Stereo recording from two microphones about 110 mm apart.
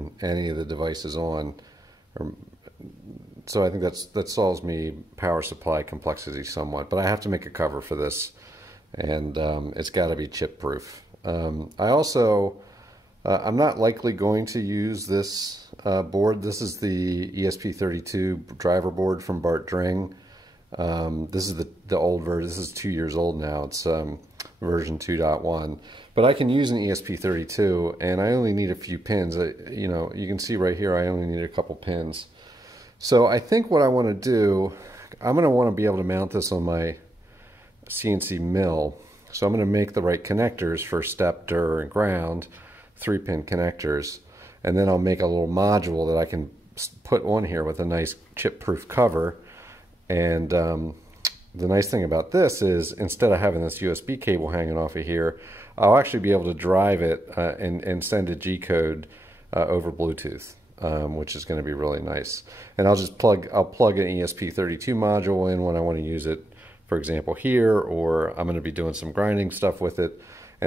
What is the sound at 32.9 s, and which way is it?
Speech, 35° right (ahead or behind).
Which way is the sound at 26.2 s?
55° right (ahead or behind).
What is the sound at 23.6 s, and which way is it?
Speech, 30° right (ahead or behind).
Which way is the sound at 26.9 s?
25° right (ahead or behind).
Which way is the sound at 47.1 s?
25° right (ahead or behind).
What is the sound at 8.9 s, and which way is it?
Speech, 40° right (ahead or behind).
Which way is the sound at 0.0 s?
35° right (ahead or behind).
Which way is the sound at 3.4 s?
30° right (ahead or behind).